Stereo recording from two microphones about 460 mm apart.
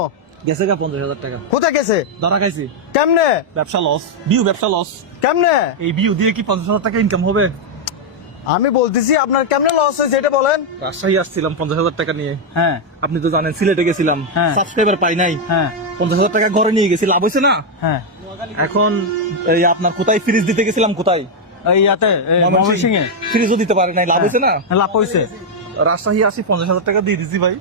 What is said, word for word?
গেছে গা পঞ্চাশ হাজার টাকা। কোথায় গেছে? ধরা খাইছি। কেমনে? ব্যবসা লস, বিউ ব্যবসা লস। কেমনে? এই বিউ দিয়ে কি পঞ্চাশ হাজার টাকা ইনকাম হবে? আমি বলতেছি আপনার কেমনে লস হয়েছে এটা বলেন। রাজশাহী আসছিলাম পঞ্চাশ হাজার টাকা নিয়ে। হ্যাঁ আপনি তো জানেন সিলেটে গেছিলাম, সাবস্ক্রাইবার পাই নাই। হ্যাঁ পঞ্চাশ হাজার টাকা ঘরে নিয়ে গেছি, লাভ হয়েছে না? হ্যাঁ এখন এই আপনার কোথায় ফ্রিজ দিতে গেছিলাম, কোথায় এই ইয়াতে ময়মনসিংহে ফ্রিজও দিতে পারে নাই, লাভ হয়েছে না? লাভ হয়েছে। রাজশাহী আসি পঞ্চাশ হাজার টাকা দিয়ে দিছি ভাই।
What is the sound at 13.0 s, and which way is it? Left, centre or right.
Speech, right.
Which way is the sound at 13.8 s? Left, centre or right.
Centre.